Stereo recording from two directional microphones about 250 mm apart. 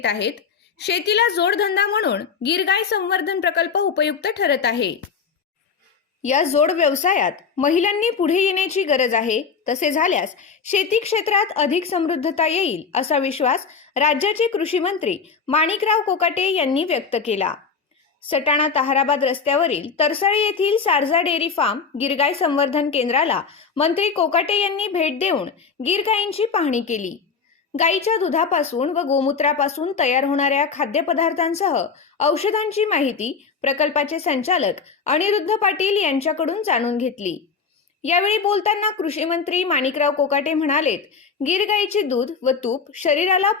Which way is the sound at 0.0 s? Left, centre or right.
Left.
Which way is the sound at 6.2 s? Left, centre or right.
Left.